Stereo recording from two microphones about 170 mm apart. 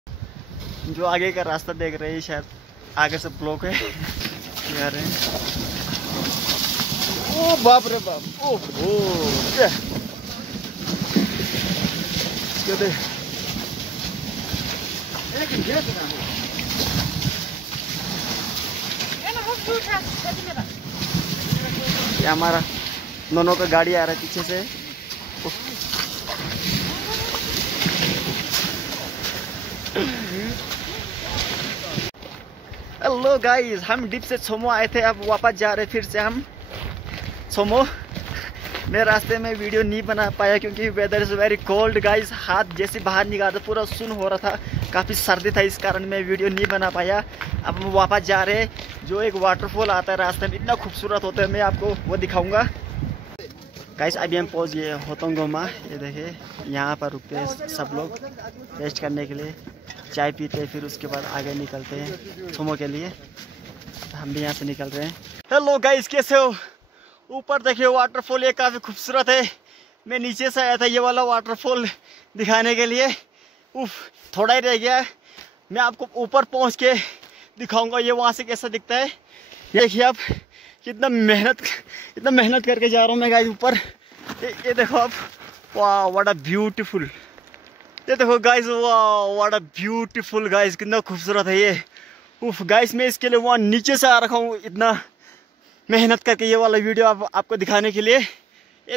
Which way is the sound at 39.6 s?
Centre (ahead or behind).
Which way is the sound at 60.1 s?
Centre (ahead or behind).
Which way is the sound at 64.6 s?
5° left (ahead or behind).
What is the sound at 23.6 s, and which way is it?
Speech, 15° left (ahead or behind).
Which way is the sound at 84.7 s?
5° left (ahead or behind).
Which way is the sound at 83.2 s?
20° left (ahead or behind).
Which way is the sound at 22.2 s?
10° left (ahead or behind).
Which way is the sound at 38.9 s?
5° left (ahead or behind).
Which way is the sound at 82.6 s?
60° left (ahead or behind).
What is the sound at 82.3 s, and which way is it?
Speech, 40° left (ahead or behind).